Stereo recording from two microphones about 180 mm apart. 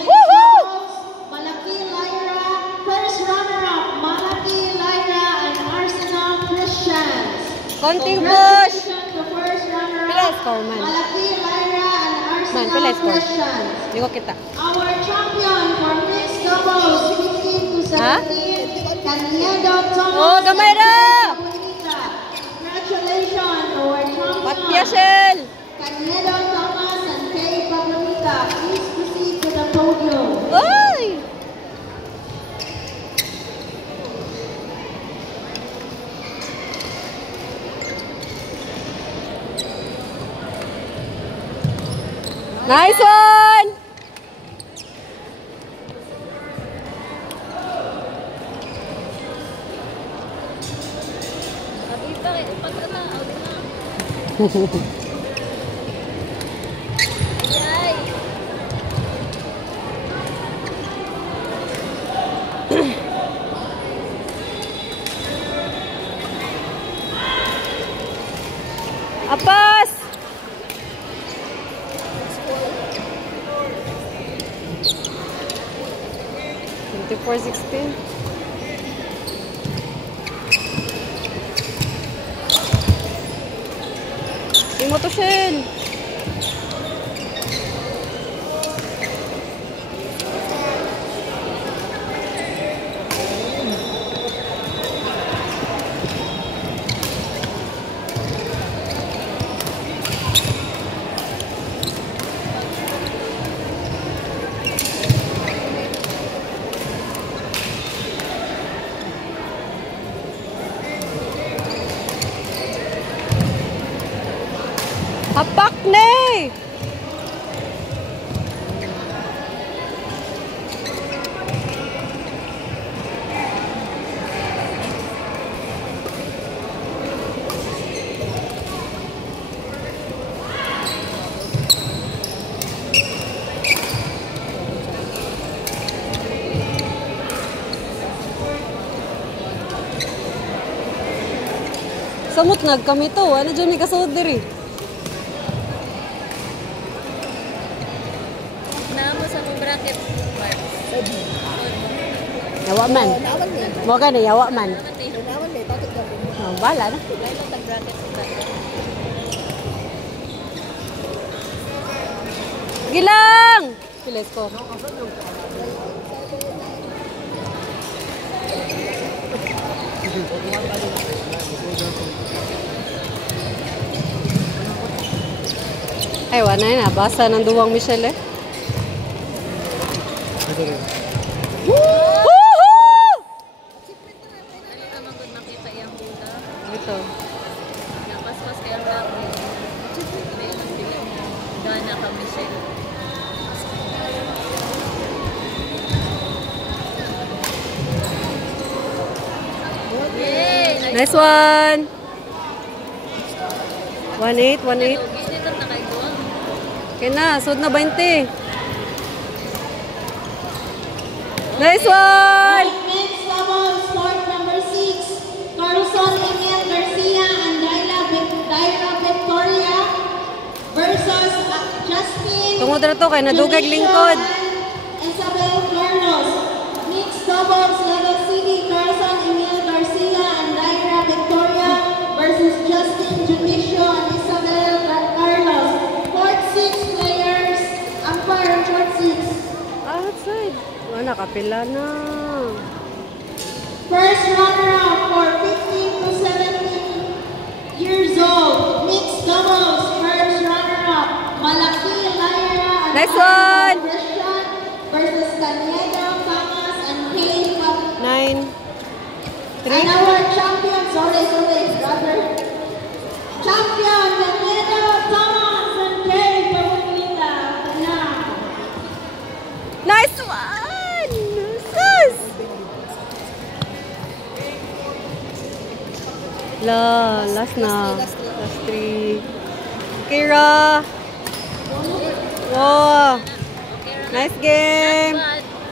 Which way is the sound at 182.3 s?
5° left (ahead or behind).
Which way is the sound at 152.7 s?
25° left (ahead or behind).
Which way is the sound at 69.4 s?
5° left (ahead or behind).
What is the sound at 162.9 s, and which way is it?
Speech, centre (ahead or behind).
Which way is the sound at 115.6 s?
Centre (ahead or behind).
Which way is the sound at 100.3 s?
70° right (ahead or behind).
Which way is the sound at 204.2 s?
10° left (ahead or behind).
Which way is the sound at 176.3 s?
Centre (ahead or behind).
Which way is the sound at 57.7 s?
60° left (ahead or behind).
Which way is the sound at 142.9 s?
25° left (ahead or behind).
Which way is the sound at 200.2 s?
60° left (ahead or behind).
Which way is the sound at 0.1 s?
15° right (ahead or behind).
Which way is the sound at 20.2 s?
10° right (ahead or behind).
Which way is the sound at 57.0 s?
60° right (ahead or behind).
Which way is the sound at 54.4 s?
15° left (ahead or behind).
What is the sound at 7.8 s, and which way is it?
A woman's voice, 10° right (ahead or behind).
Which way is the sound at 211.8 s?
Centre (ahead or behind).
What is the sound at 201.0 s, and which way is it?
Speech, centre (ahead or behind).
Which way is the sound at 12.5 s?
10° left (ahead or behind).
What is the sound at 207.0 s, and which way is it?
Speech, centre (ahead or behind).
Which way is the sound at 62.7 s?
5° right (ahead or behind).